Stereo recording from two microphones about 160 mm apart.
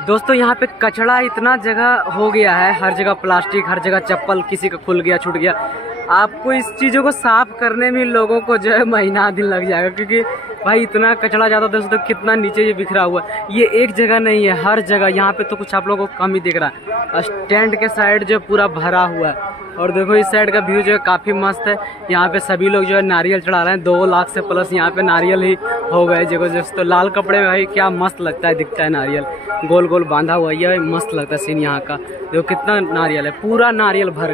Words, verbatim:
दोस्तों यहाँ पे कचरा इतना जगह हो गया है, हर जगह प्लास्टिक, हर जगह चप्पल, किसी का खुल गया छूट गया। आपको इस चीज़ों को साफ करने में लोगों को जो है महीना दिन लग जाएगा, क्योंकि भाई इतना कचरा ज़्यादा दोस्तों कितना नीचे ये बिखरा हुआ है। ये एक जगह नहीं है, हर जगह। यहाँ पे तो कुछ आप लोगों को कम ही दिख रहा है। स्टैंड के साइड जो पूरा भरा हुआ है, और देखो इस साइड का व्यू जो है काफ़ी मस्त है। यहाँ पे सभी लोग जो है नारियल चढ़ा रहे हैं, दो लाख से प्लस यहाँ पे नारियल ही हो गए। देखो दोस्तों लाल कपड़े में भाई क्या मस्त लगता है, दिखता है नारियल गोल गोल बांधा हुआ है, मस्त लगता है सीन यहाँ का। देखो कितना नारियल है, पूरा नारियल भर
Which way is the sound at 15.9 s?
30° left (ahead or behind).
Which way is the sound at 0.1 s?
35° left (ahead or behind).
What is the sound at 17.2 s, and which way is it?
A man's voice, 25° left (ahead or behind).